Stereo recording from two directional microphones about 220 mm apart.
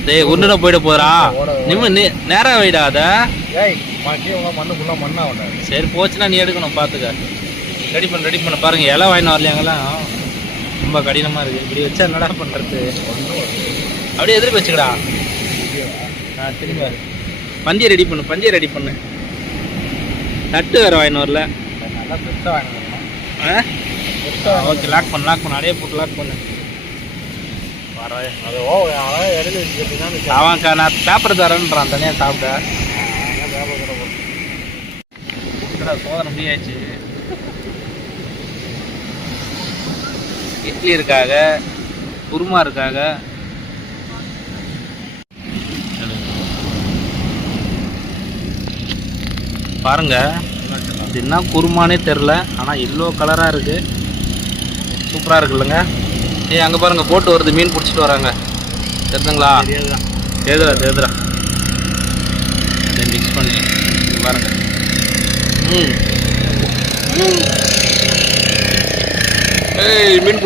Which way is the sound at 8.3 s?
Centre (ahead or behind).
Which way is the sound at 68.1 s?
10° right (ahead or behind).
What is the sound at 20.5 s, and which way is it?
Speech, 5° right (ahead or behind).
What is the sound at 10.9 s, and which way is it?
Speech, 5° left (ahead or behind).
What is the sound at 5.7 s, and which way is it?
Speech, centre (ahead or behind).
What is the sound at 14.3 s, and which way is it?
Speech, 5° left (ahead or behind).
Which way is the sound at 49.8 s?
Centre (ahead or behind).